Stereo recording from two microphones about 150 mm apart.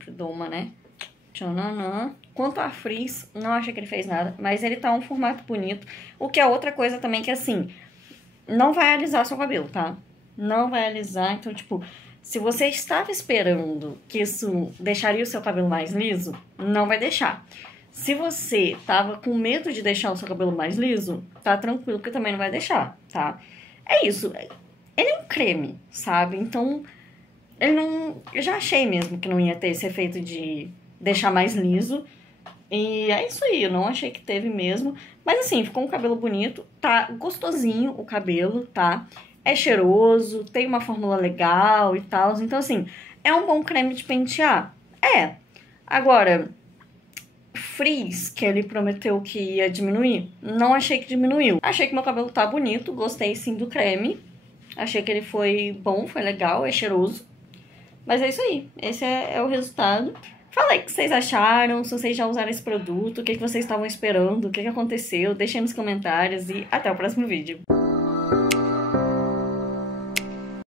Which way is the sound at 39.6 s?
5° left (ahead or behind).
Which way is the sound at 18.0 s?
10° left (ahead or behind).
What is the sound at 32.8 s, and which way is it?
Speech, 20° left (ahead or behind).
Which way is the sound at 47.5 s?
5° left (ahead or behind).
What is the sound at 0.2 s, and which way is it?
A woman's voice, 10° left (ahead or behind).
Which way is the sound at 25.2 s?
10° left (ahead or behind).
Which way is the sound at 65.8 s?
15° left (ahead or behind).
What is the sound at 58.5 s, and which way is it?
Speech, 10° left (ahead or behind).